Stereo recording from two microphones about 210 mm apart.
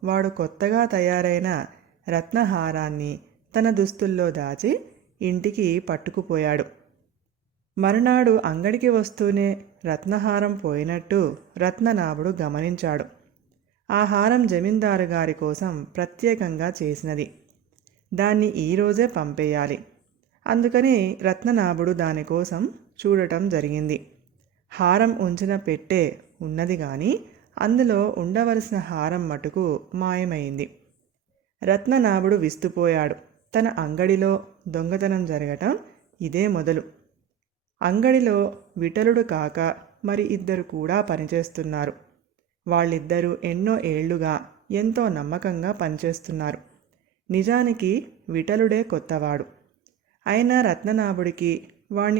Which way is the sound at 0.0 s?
50° right (ahead or behind).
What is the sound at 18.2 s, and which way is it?
Speech, 50° right (ahead or behind).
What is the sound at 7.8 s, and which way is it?
Speech, 50° right (ahead or behind).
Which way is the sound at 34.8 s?
50° right (ahead or behind).